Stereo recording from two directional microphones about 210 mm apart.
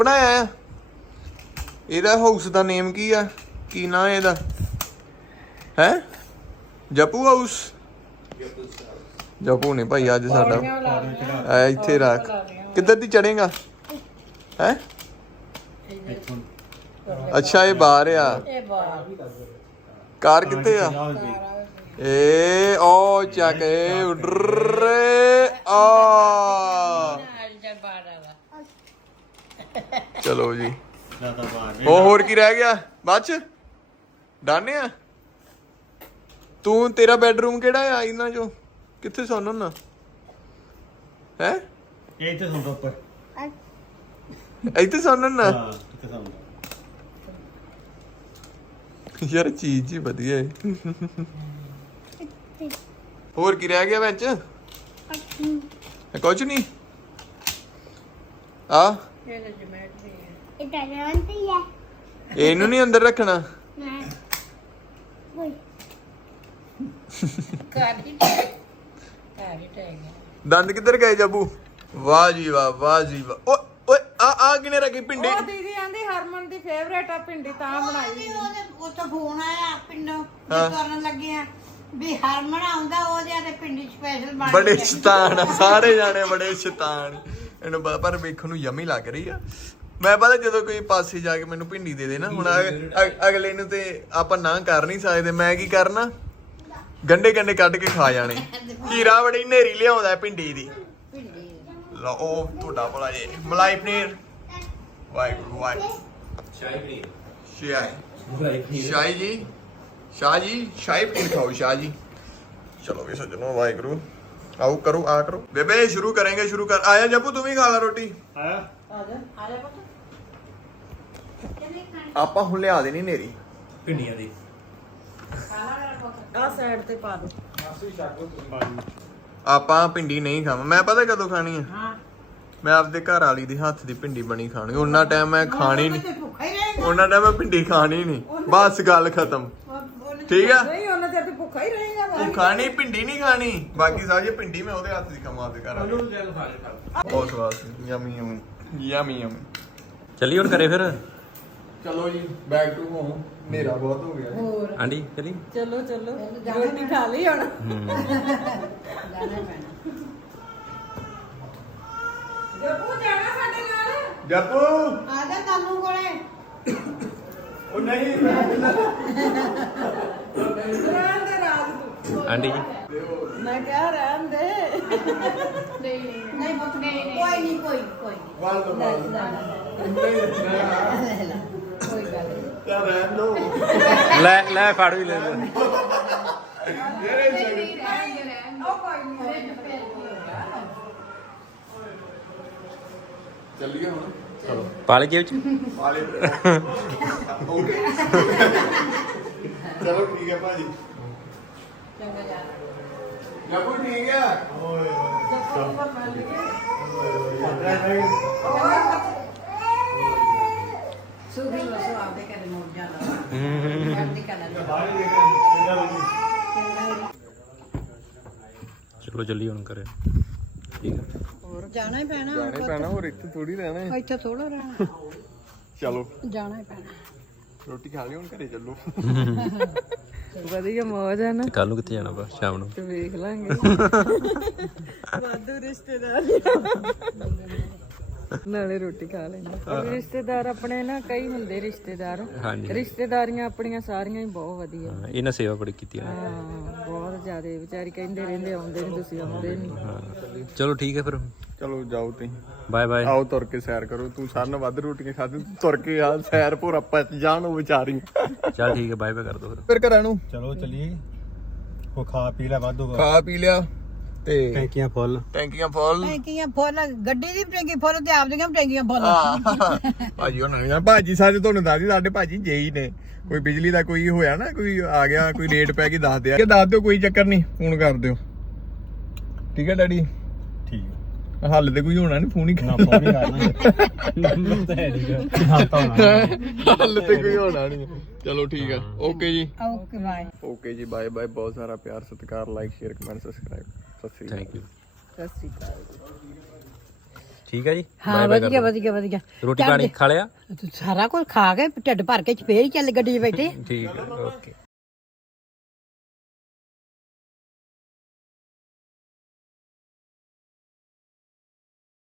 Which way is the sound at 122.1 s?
10° right (ahead or behind).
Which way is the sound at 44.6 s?
Centre (ahead or behind).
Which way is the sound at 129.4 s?
5° right (ahead or behind).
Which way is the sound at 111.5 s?
5° right (ahead or behind).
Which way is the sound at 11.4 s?
Centre (ahead or behind).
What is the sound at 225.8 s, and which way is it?
Speech, centre (ahead or behind).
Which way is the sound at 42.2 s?
35° right (ahead or behind).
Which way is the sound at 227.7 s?
Centre (ahead or behind).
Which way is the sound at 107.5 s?
10° right (ahead or behind).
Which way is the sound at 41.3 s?
Centre (ahead or behind).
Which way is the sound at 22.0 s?
Centre (ahead or behind).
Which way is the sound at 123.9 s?
40° left (ahead or behind).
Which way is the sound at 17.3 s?
Centre (ahead or behind).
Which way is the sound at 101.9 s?
Centre (ahead or behind).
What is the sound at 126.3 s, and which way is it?
A woman's voice, 50° right (ahead or behind).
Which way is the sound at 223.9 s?
45° right (ahead or behind).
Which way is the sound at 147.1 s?
Centre (ahead or behind).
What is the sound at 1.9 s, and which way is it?
Speech, centre (ahead or behind).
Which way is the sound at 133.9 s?
Centre (ahead or behind).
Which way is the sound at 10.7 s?
50° right (ahead or behind).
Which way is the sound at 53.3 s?
Centre (ahead or behind).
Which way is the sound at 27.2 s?
50° right (ahead or behind).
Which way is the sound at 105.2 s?
Centre (ahead or behind).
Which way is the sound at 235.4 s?
45° left (ahead or behind).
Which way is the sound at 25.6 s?
Centre (ahead or behind).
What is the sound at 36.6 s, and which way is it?
A man's voice, centre (ahead or behind).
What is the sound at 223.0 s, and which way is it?
Speech, 5° right (ahead or behind).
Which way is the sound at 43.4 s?
15° right (ahead or behind).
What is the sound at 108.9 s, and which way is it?
A man's voice, 5° right (ahead or behind).